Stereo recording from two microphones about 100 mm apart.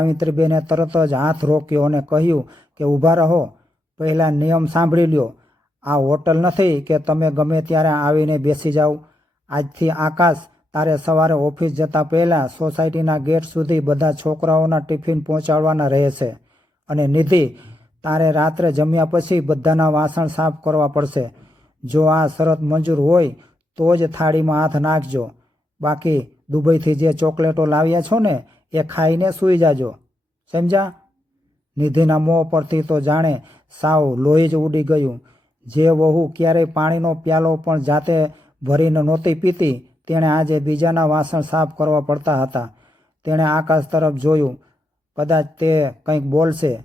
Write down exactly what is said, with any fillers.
સાવિત્રીબેને તરત જ હાથ રોક્યો અને કહ્યું કે ઊભા રહો, પહેલાં નિયમ સાંભળી લ્યો. આ હોટલ નથી કે તમે ગમે ત્યારે આવીને બેસી જાઓ. આજથી આકાશ, તારે સવારે ઓફિસ જતાં પહેલાં સોસાયટીના ગેટ સુધી બધા છોકરાઓના ટિફિન પહોંચાડવાના રહેશે. અને નિધિ, તારે રાત્રે જમ્યા પછી બધાના વાસણ સાફ કરવા પડશે. જો આ શરત મંજૂર હોય તો જ થાળીમાં હાથ નાખજો. બાકી દુબઈથી જે ચોકલેટો લાવ્યા છો ને એ ખાઈને સૂઈ જાજો, સમજ્યા? નિધિના મોં પરથી તો જાણે સાવ લોહી જ ઉડી ગયું. જે વહુ ક્યારેય પાણીનો પ્યાલો પણ જાતે ભરીને નહોતી પીતી, તેણે આજે બીજાના વાસણ સાફ કરવા પડતા હતા. તેણે આકાશ તરફ જોયું. કદાચ તે કંઈક બોલશે,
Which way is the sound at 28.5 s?
35° right (ahead or behind).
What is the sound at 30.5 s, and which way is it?
Speech, 45° right (ahead or behind).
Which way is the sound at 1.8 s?
45° right (ahead or behind).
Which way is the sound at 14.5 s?
40° right (ahead or behind).